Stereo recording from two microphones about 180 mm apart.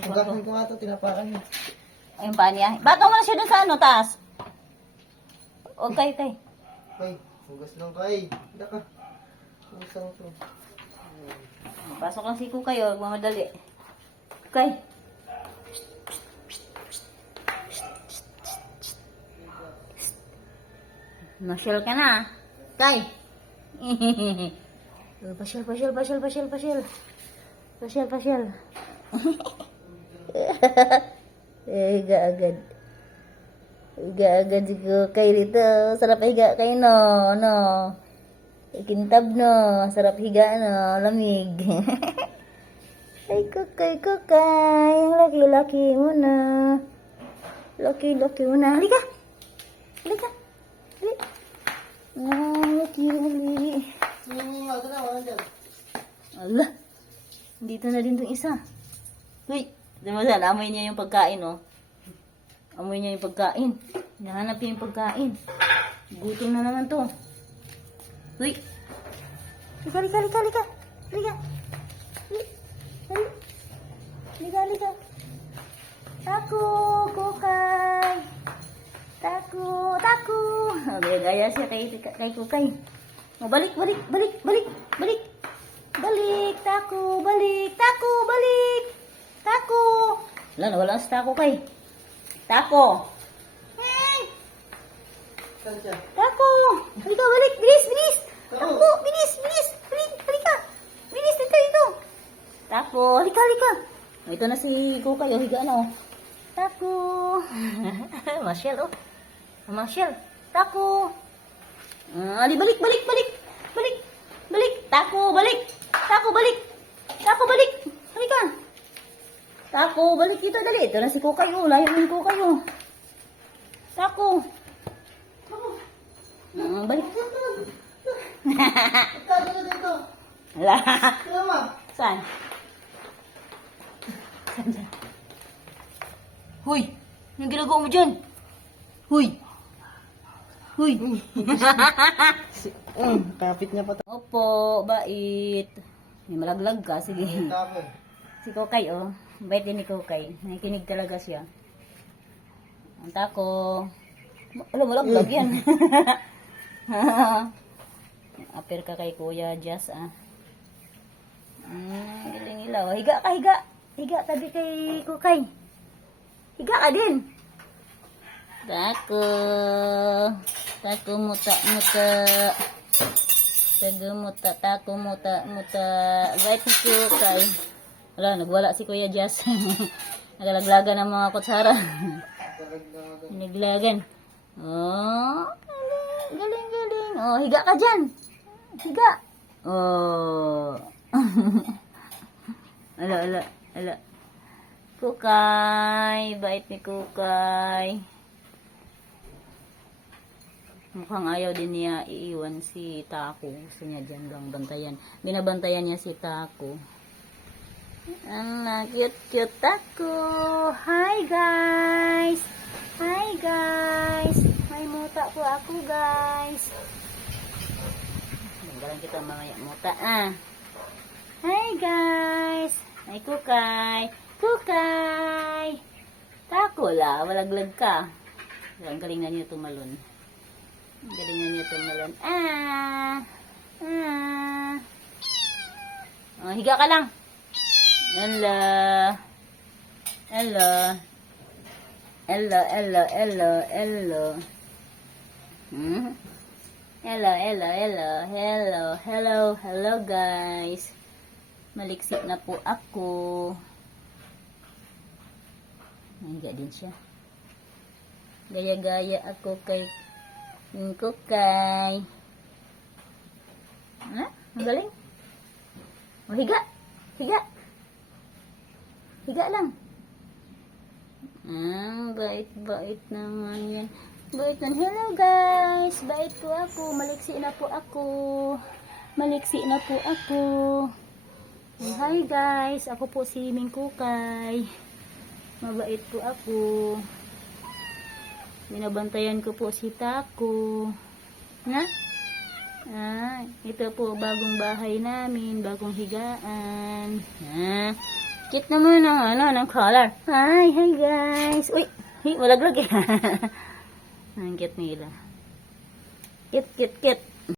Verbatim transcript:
Pagkakon ko nga ito, tinapakan niya. Ayun pa niya. Bato mo na siya dun sa ano, taas. Huwag kayo, kayo. Kay, hugas lang kay. Hindi ka. Hugas lang ito. Pasok lang siko kayo, mamadali. Kay. Masyal ka na. Kay. Pasyal, pasyal, pasyal, pasyal, pasyal. Pasyal, pasyal. Eh, higa agad. Higa agad ko kay dito. Sarap higa kayo, no? No? Ikintab, no? Sarap higa, no? Lamig. Ay, kukay, kukay. Laki-laki mo na. Laki-laki mo na. Halika. Halika. Halika. Ah, laki-laki. Allah. Dito na din itong isa. Uy. Dimasan, amoy niya yung pagkain, oh. Amoy niya yung pagkain. Hinahanap niya yung pagkain. Gutom na naman to. Uy. Lika, lika, lika, lika. Lika. Lika, lika. Taku, kukay. Taku, taku. Gaya siya kay, kay kukay. Oh, balik, balik, balik, balik, balik. Balik, taku, balik, taku, balik. Taku. Wala na, wala sa taku kay. Taku. Hey. Taku. Halika, balik. Bilis, bilis. Taku, bilis, bilis. Balik, halika. Bilis, ito, ito. Taku, halika, halika. Ito na si Kukay, oh, higa na, oh. Taku. Masyal, oh. Masyal. Taku. Uh, ali, balik, balik, balik. Balik, balik. Taku, balik. Taku, balik. Taku, balik. Halika. Taku, balik dito, dali. Ito na si Kukay, oh. Layo ng Kukay, oh. Taku. Uh, balik. Ito, dito, dito. Wala. Saan? Saan dyan? Huy! Anong ginagawa mo dyan? Huy! Huy! um, kapit niya pa ito. Opo, bait. May malaglag ka, sige. Si Kukay, oh. Bait din ni Kukay. Nakikinig talaga siya. Ang tako. Wala, malaglag yan. Apir ka kay Kuya Jazz, ah. Hmm, galing ilaw. Higa ka, higa. Higa, tabi kay Kukay. Higa ka din. Tako. Tako muta-muta. Tago muta, tako muta-muta. Gait ni Kukay. Wala, nagwala si Kuya Jazz. Nagalaglagan ang mga kutsara. Naglagan. Oh, galing, galing. Oh, higa ka dyan. Higa. Oh. Ala, ala, ala. Kukay. Bait ni Kukay. Mukhang ayaw din niya iiwan si Tako. Gusto niya dyan lang bantayan. Binabantayan niya si Tako. Ang cute-cute Tako. Hi guys. Hi guys. May muta po ako guys. Galang kita mga muta ah. Hi guys. May Kukay. Kukay. Tako la. Walaglag ka. Ang galing na niyo tumalon. Galingan niyo tumalon. Ah. Ah. Oh, higa ka lang. Hello. Hello. Hello, hello, hello, hello. Hmm? Hello, hello, hello, hello, hello, hello guys. Maliksik na po ako. Higa din siya. Gaya-gaya ako kay Kukay. Ha? Ang galing. O, higa. Higa. Higa lang. Ah, bait-bait naman yan. Bait naman. Hello guys. Bait po ako. Maliksi na po ako. Maliksi na po ako. Hi guys. Ako po si Ming Kukay. Mabait po ako. Binabantayan ko po si Tako. Na? Ah, ito po bagong bahay namin, bagong higaan. Ah, cute naman ang ano, ng color. Hi, hi guys. Uy, hi, walaglag eh. Ang cute nila. Cute, cute, cute.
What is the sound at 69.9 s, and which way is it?
Speech, 15° left (ahead or behind).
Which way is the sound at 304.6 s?
5° left (ahead or behind).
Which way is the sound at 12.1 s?
Centre (ahead or behind).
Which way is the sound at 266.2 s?
20° left (ahead or behind).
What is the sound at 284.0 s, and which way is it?
Speech, centre (ahead or behind).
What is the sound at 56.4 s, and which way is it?
Speech, 20° left (ahead or behind).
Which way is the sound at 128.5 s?
15° left (ahead or behind).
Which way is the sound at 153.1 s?
20° left (ahead or behind).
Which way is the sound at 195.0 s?
10° left (ahead or behind).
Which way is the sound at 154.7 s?
15° left (ahead or behind).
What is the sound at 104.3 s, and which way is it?
Speech, 15° left (ahead or behind).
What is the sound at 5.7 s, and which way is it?
A woman's voice, 5° right (ahead or behind).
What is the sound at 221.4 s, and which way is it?
A child's voice, 10° left (ahead or behind).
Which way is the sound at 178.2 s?
25° left (ahead or behind).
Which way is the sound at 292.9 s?
10° left (ahead or behind).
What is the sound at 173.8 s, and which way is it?
Speech, 25° left (ahead or behind).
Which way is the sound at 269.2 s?
20° left (ahead or behind).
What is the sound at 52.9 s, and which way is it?
Speech, 15° left (ahead or behind).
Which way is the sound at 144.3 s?
20° left (ahead or behind).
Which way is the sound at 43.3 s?
10° left (ahead or behind).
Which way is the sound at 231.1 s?
20° left (ahead or behind).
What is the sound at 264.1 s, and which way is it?
A woman's voice, 15° left (ahead or behind).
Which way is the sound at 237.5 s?
40° left (ahead or behind).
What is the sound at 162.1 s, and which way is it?
A woman's voice, 15° left (ahead or behind).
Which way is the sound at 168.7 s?
30° left (ahead or behind).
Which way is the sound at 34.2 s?
20° left (ahead or behind).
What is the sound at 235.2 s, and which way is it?
Cat, 30° left (ahead or behind).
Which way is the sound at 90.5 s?
Centre (ahead or behind).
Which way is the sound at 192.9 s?
10° left (ahead or behind).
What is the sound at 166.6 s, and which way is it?
Speech, 10° left (ahead or behind).